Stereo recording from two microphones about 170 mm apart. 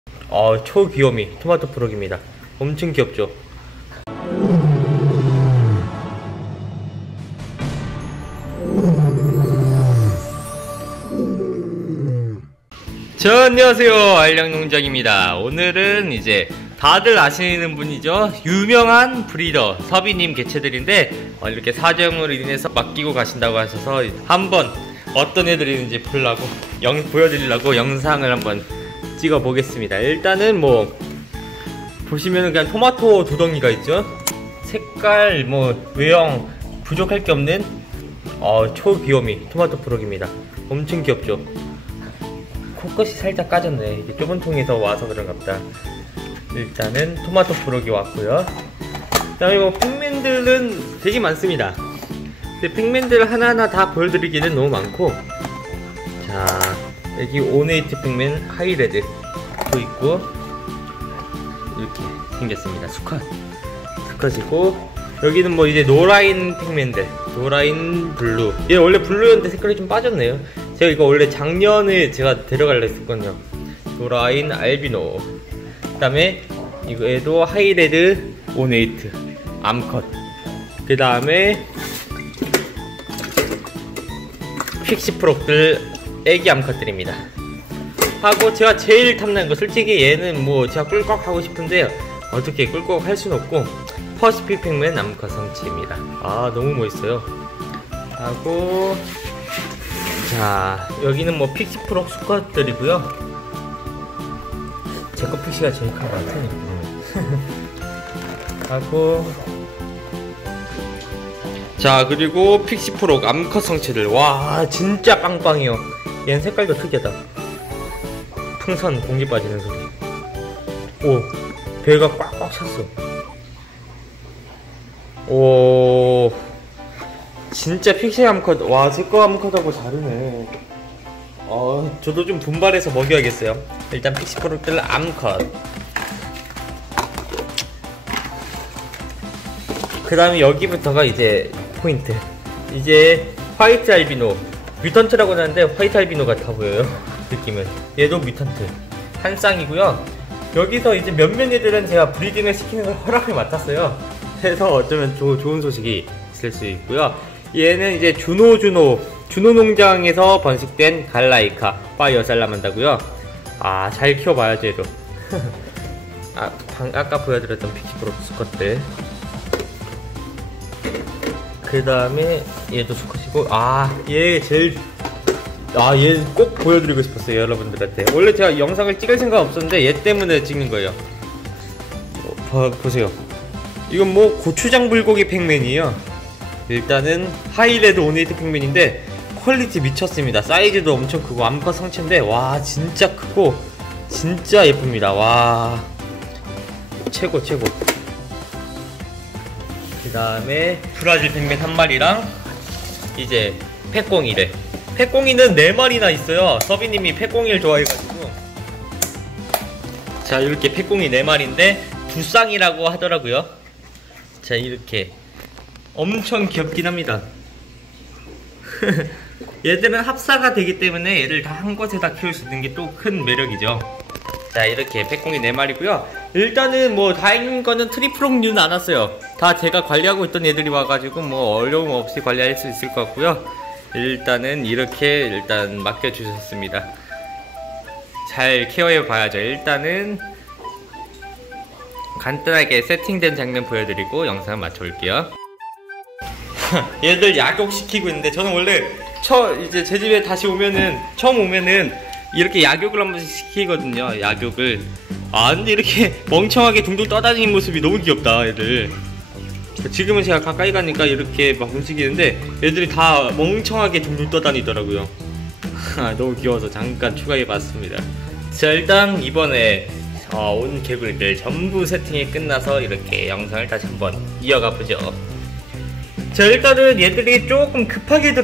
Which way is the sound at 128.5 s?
15° right (ahead or behind).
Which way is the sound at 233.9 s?
Centre (ahead or behind).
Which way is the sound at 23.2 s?
Centre (ahead or behind).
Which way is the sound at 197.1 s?
5° left (ahead or behind).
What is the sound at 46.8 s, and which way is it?
Speech, 5° left (ahead or behind).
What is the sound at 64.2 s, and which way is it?
Speech, 25° left (ahead or behind).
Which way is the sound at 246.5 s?
5° right (ahead or behind).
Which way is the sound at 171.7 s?
15° left (ahead or behind).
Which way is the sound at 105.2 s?
10° left (ahead or behind).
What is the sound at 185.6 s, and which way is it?
Speech, 5° left (ahead or behind).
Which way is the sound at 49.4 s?
15° left (ahead or behind).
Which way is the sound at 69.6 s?
5° right (ahead or behind).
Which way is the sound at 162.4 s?
10° left (ahead or behind).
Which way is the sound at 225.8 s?
15° left (ahead or behind).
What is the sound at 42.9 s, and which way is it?
A man's voice, 5° left (ahead or behind).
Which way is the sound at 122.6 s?
Centre (ahead or behind).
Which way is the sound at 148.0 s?
Centre (ahead or behind).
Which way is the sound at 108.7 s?
20° left (ahead or behind).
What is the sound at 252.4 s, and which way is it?
Speech, centre (ahead or behind).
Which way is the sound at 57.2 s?
5° right (ahead or behind).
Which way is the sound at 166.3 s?
Centre (ahead or behind).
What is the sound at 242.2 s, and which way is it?
Speech, 10° left (ahead or behind).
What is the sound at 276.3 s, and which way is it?
A man's voice, centre (ahead or behind).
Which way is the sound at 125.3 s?
5° left (ahead or behind).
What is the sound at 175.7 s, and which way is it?
Speech, 25° left (ahead or behind).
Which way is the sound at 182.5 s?
5° left (ahead or behind).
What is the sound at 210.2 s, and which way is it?
A man's voice, centre (ahead or behind).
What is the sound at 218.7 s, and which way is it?
A man's voice, 5° left (ahead or behind).